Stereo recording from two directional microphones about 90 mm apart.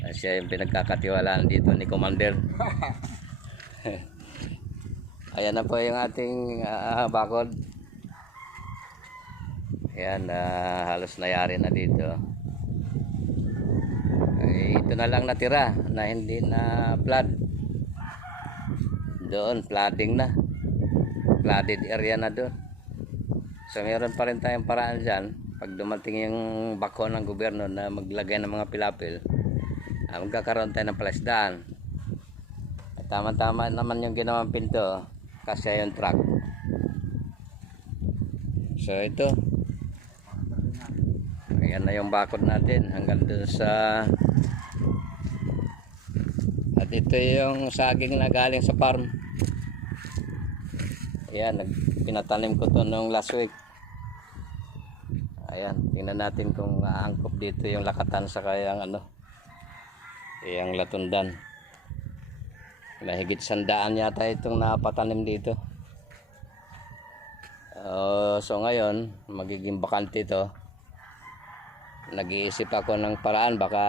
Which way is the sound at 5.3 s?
60° left (ahead or behind).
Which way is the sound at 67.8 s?
60° left (ahead or behind).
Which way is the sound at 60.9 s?
90° left.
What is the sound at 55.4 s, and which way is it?
Speech, 40° left (ahead or behind).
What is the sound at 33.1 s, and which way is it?
Speech, 50° left (ahead or behind).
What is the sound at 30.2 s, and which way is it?
Speech, 50° left (ahead or behind).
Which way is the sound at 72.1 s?
75° left (ahead or behind).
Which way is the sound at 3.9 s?
90° left.